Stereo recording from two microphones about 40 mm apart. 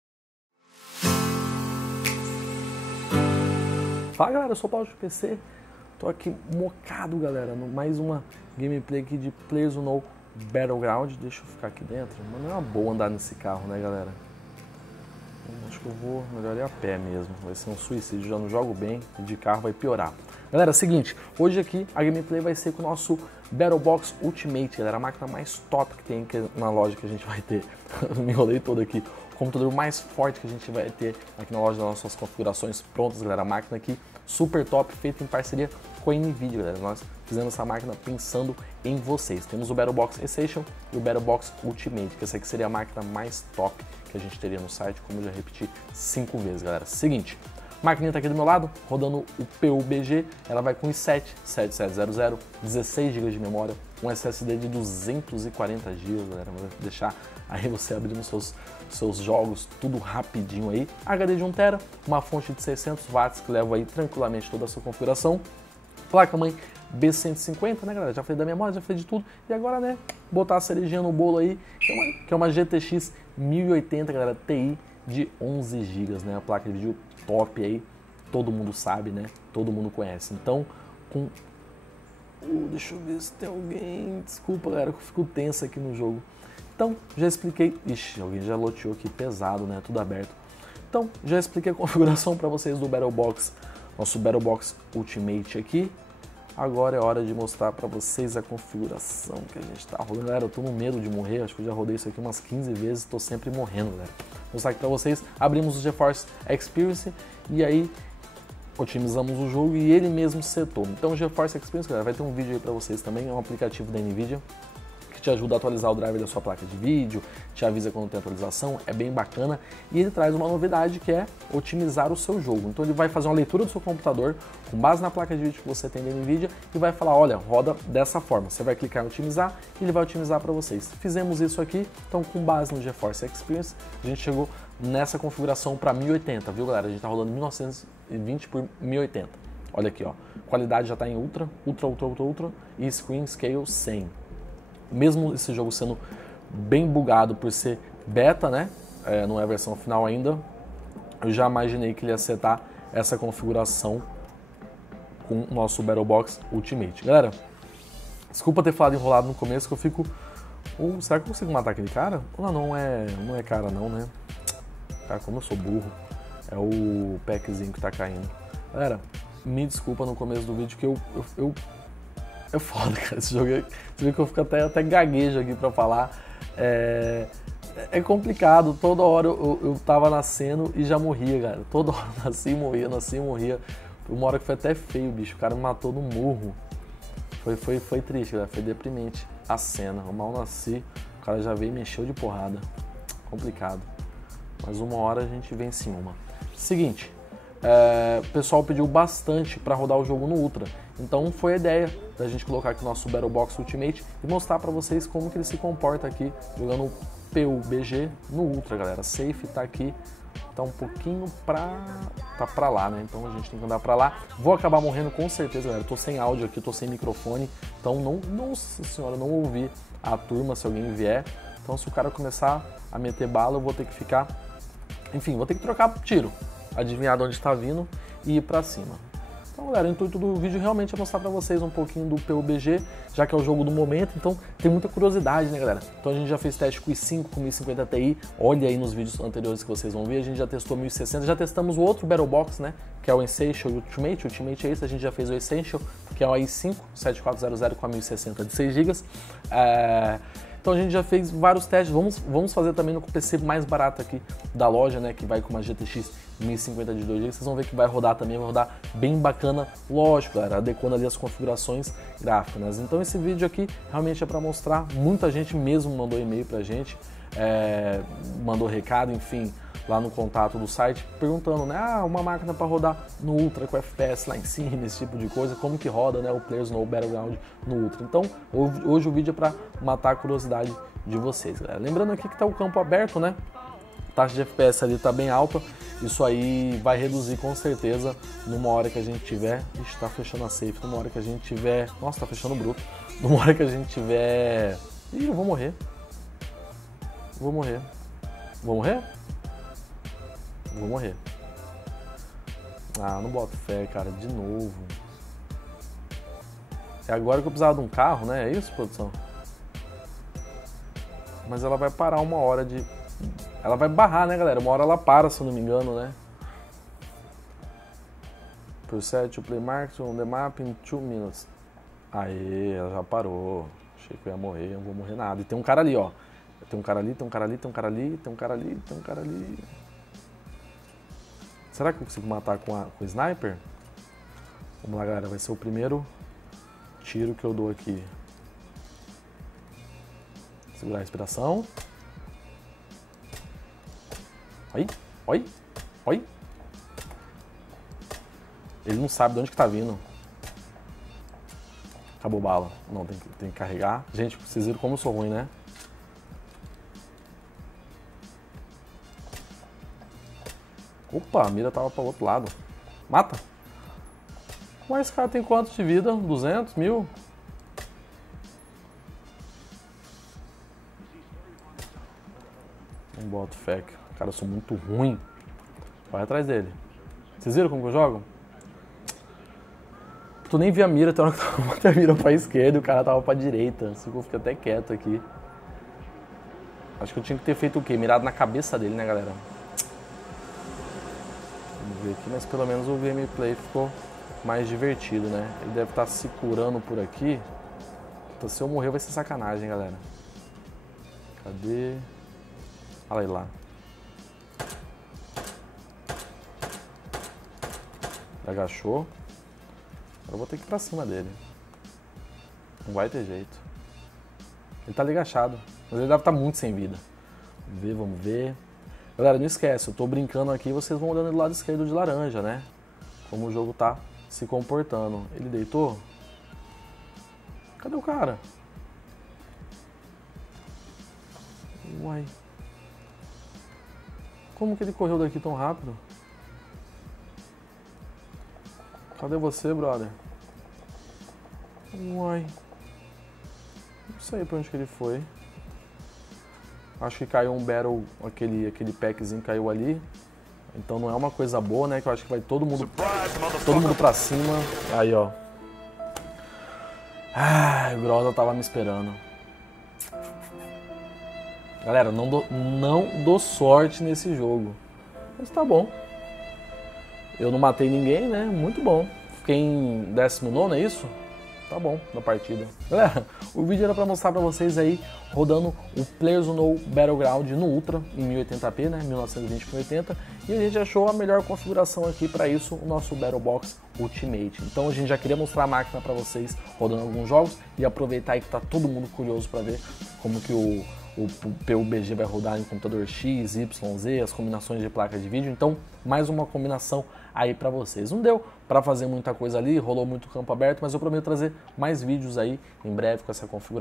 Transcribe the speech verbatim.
Fala galera, eu sou o Paulo de P C, tô aqui mocado galera, no mais uma gameplay aqui de PlayerUnknown's Battleground. Deixa eu ficar aqui dentro, mas não é uma boa andar nesse carro, né galera? Acho que eu vou melhor ir a pé mesmo, vai ser um suicídio, já não jogo bem e de carro vai piorar. Galera, é o seguinte, hoje aqui a gameplay vai ser com o nosso Battlebox Ultimate, galera, a máquina mais top que tem na loja que a gente vai ter. Me enrolei todo aqui. O computador mais forte que a gente vai ter aqui na loja das nossas configurações prontas, galera. A máquina aqui super top, feita em parceria com a Nvidia, galera. Nós fizemos essa máquina pensando em vocês. Temos o Battlebox Essential e o Battlebox Ultimate, que essa aqui seria a máquina mais top que a gente teria no site, como eu já repeti cinco vezes, galera. Seguinte, a maquininha tá aqui do meu lado, rodando o P U B G, ela vai com i sete sete sete zero zero, dezesseis gigas de memória, um S S D de duzentos e quarenta gigas, galera, vai deixar aí você abrindo seus, seus jogos tudo rapidinho aí, H D de um tera, uma fonte de seiscentos watts que leva aí tranquilamente toda a sua configuração, placa-mãe B cento e cinquenta, né galera, já falei da memória, já falei de tudo, e agora né, botar a cerejinha no bolo aí, que é uma, que é uma G T X mil e oitenta, galera, T I de onze gigas, né, a placa de vídeo top aí, todo mundo sabe, né, todo mundo conhece, então, com, uh, deixa eu ver se tem alguém, desculpa galera, que eu fico tenso aqui no jogo, então, já expliquei, ixi, alguém já loteou aqui pesado, né, tudo aberto, então, já expliquei a configuração para vocês do Battlebox, nosso Battlebox Ultimate aqui. Agora é hora de mostrar para vocês a configuração que a gente está rodando. Galera, eu tô no medo de morrer, acho que eu já rodei isso aqui umas quinze vezes, tô sempre morrendo, galera. Vou mostrar aqui para vocês, abrimos o GeForce Experience e aí otimizamos o jogo e ele mesmo setou. Então o GeForce Experience, galera, vai ter um vídeo aí para vocês também, é um aplicativo da Nvidia que te ajuda a atualizar o driver da sua placa de vídeo, te avisa quando tem atualização, é bem bacana e ele traz uma novidade que é otimizar o seu jogo. Então ele vai fazer uma leitura do seu computador com base na placa de vídeo que você tem da Nvidia e vai falar, olha, roda dessa forma. Você vai clicar em otimizar e ele vai otimizar para vocês. Fizemos isso aqui, então com base no GeForce Experience, a gente chegou nessa configuração para mil e oitenta, viu galera? A gente está rodando mil novecentos e vinte por mil e oitenta. Olha aqui, ó, qualidade já está em ultra, ultra, ultra, ultra, ultra e screen scale cem. Mesmo esse jogo sendo bem bugado por ser beta, né, é, não é a versão final ainda, eu já imaginei que ele ia setar essa configuração com o nosso Battlebox Ultimate. Galera, desculpa ter falado enrolado no começo, que eu fico... Oh, será que eu consigo matar aquele cara? Não, não é, não é cara não, né? Cara, como eu sou burro, é o packzinho que tá caindo. Galera, me desculpa no começo do vídeo que eu... eu, eu É foda, cara, esse jogo é... Você vê que eu fico até, até gaguejo aqui pra falar. É, é complicado, toda hora eu, eu tava nascendo e já morria, cara. Toda hora eu nasci e morria, nasci e morria. Uma hora que foi até feio, bicho, o cara me matou no murro. Foi, foi, foi triste, cara, foi deprimente a cena. Eu mal nasci, o cara já veio e me encheu de porrada. Complicado. Mas uma hora a gente vence uma. Seguinte... É, o pessoal pediu bastante para rodar o jogo no Ultra, então foi a ideia da gente colocar aqui o nosso Battlebox Ultimate e mostrar para vocês como que ele se comporta aqui jogando o P U B G no Ultra, galera. Safe tá aqui, tá um pouquinho pra, tá pra lá, né? Então a gente tem que andar pra lá. Vou acabar morrendo com certeza, galera. Tô sem áudio aqui, tô sem microfone, então não, nossa senhora, não ouvi a turma se alguém vier. Então se o cara começar a meter bala, eu vou ter que ficar, enfim, vou ter que trocar tiro. Adivinhar de onde está vindo e ir para cima. Então galera, o intuito do vídeo realmente é mostrar para vocês um pouquinho do P U B G, já que é o jogo do momento, então tem muita curiosidade, né galera? Então a gente já fez teste com o i cinco, com o mil e cinquenta Ti, olha aí nos vídeos anteriores que vocês vão ver, a gente já testou mil e sessenta, já testamos o outro Battlebox, né? Que é o Essential e o Ultimate, o Ultimate é esse, a gente já fez o Essential, que é o i cinco sete quatro zero zero com a mil e sessenta de seis gigas. É... Então a gente já fez vários testes, vamos, vamos fazer também no P C mais barato aqui da loja, né, que vai com uma G T X mil e cinquenta de dois gigas, vocês vão ver que vai rodar também, vai rodar bem bacana, lógico, galera, adequando ali as configurações gráficas. Então esse vídeo aqui realmente é para mostrar, muita gente mesmo mandou e-mail pra gente, é, mandou recado, enfim, lá no contato do site, perguntando, né, ah, uma máquina para rodar no Ultra com F P S lá em cima, esse tipo de coisa, como que roda, né, o PlayerUnknown's Battleground no Ultra. Então, hoje o vídeo é para matar a curiosidade de vocês, galera. Lembrando aqui que está o campo aberto, né, a taxa de F P S ali está bem alta, isso aí vai reduzir com certeza numa hora que a gente tiver, está fechando a safe, numa hora que a gente tiver, nossa, tá fechando bruto, numa hora que a gente tiver, ih, eu vou morrer, vou morrer, vou morrer? Vou morrer. Ah, não boto fé, cara, de novo. É agora que eu precisava de um carro, né? É isso, produção? Mas ela vai parar uma hora de... Ela vai barrar, né, galera? Uma hora ela para, se eu não me engano, né? Preset to play market on the map in two minutes. Aê, ela já parou. Achei que eu ia morrer, eu não vou morrer nada. E tem um cara ali, ó. Tem um cara ali, tem um cara ali, tem um cara ali, tem um cara ali, tem um cara ali... Será que eu consigo matar com, a, com o sniper? Vamos lá, galera. Vai ser o primeiro tiro que eu dou aqui. Segurar a respiração. Oi, oi, oi. Ele não sabe de onde que tá vindo. Acabou bala. Não, tem que, tem que carregar. Gente, vocês viram como eu sou ruim, né? Opa, a mira tava para o outro lado. Mata. Mas esse cara tem quantos de vida? duzentos, mil? Não boto fé. Cara, eu sou muito ruim. Vai atrás dele. Vocês viram como que eu jogo? Tu nem vi a mira, tem hora que eu botei a mira pra esquerda e o cara tava pra direita. Assim que eu fiquei até quieto aqui. Acho que eu tinha que ter feito o quê? Mirado na cabeça dele, né, galera? Vamos ver aqui, mas pelo menos o gameplay ficou mais divertido, né? Ele deve estar se curando por aqui. Então, se eu morrer vai ser sacanagem, galera. Cadê? Olha ele lá. Ele agachou. Agora eu vou ter que ir pra cima dele. Não vai ter jeito. Ele tá ali agachado. Mas ele deve estar muito sem vida. Vamos ver, vamos ver. Galera, não esquece, eu tô brincando aqui, vocês vão olhando do lado esquerdo de laranja, né? Como o jogo tá se comportando. Ele deitou? Cadê o cara? Uai. Como que ele correu daqui tão rápido? Cadê você, brother? Uai. Não sei pra onde que ele foi. Acho que caiu um battle, aquele, aquele packzinho caiu ali. Então não é uma coisa boa, né? Que eu acho que vai todo mundo, todo mundo pra cima. Aí, ó. Ah, o Groza tava me esperando. Galera, não dou, não dou sorte nesse jogo. Mas tá bom. Eu não matei ninguém, né? Muito bom. Fiquei em décimo nono, é isso? Tá bom, na partida. Galera, o vídeo era pra mostrar pra vocês aí, rodando o PlayerUnknown's Battleground no Ultra, em mil e oitenta p, né, mil novecentos e vinte por oitenta, e a gente achou a melhor configuração aqui pra isso, o nosso Battlebox Ultimate. Então a gente já queria mostrar a máquina pra vocês, rodando alguns jogos, e aproveitar aí que tá todo mundo curioso pra ver como que o, o P U B G vai rodar em computador X, Y, Z, as combinações de placa de vídeo. Então, mais uma combinação aí pra vocês. Não deu pra fazer muita coisa ali, rolou muito campo aberto, mas eu prometo trazer mais vídeos aí em breve com essa configuração.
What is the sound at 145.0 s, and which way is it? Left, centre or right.
Speech, centre.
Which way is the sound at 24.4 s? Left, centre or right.
Centre.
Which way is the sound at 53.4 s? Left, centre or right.
Centre.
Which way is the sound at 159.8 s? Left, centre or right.
Centre.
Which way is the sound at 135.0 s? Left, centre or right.
Centre.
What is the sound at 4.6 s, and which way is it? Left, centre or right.
Speech, left.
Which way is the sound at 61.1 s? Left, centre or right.
Centre.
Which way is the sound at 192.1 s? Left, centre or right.
Centre.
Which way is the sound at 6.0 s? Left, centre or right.
Centre.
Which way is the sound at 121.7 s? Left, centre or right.
Centre.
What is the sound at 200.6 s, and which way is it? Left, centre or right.
Speech, centre.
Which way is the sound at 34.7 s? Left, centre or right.
Left.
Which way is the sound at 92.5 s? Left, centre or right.
Left.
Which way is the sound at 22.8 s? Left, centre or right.
Left.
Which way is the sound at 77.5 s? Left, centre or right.
Centre.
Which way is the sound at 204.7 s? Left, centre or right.
Left.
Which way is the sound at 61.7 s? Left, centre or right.
Centre.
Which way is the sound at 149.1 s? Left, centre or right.
Left.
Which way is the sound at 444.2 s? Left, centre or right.
Centre.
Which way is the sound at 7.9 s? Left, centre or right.
Left.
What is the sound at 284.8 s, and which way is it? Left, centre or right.
Speech, centre.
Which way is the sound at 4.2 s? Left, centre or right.
Left.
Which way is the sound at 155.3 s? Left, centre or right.
Left.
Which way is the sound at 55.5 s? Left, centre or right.
Centre.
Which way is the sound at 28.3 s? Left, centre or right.
Left.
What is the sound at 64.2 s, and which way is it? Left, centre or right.
Speech, left.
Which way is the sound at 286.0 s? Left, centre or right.
Centre.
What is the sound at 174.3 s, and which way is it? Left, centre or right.
Speech, left.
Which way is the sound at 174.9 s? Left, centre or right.
Centre.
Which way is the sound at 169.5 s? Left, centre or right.
Centre.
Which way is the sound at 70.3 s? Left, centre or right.
Left.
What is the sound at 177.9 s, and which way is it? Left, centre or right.
Speech, centre.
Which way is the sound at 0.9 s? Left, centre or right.
Centre.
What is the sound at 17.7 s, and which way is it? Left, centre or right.
Speech, centre.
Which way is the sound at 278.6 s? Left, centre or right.
Centre.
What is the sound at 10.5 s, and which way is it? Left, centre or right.
Speech, centre.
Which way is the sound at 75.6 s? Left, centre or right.
Centre.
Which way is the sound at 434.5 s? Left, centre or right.
Centre.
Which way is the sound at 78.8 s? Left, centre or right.
Centre.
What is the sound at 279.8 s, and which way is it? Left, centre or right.
Speech, centre.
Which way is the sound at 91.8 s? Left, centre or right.
Centre.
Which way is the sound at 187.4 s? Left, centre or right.
Centre.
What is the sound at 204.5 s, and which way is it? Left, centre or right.
Speech, centre.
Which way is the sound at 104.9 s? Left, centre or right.
Centre.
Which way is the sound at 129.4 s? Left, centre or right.
Centre.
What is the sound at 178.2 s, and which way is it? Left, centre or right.
Speech, centre.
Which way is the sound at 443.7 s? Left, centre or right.
Centre.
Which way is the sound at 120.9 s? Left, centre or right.
Centre.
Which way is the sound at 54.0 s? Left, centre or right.
Centre.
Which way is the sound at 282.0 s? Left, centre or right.
Centre.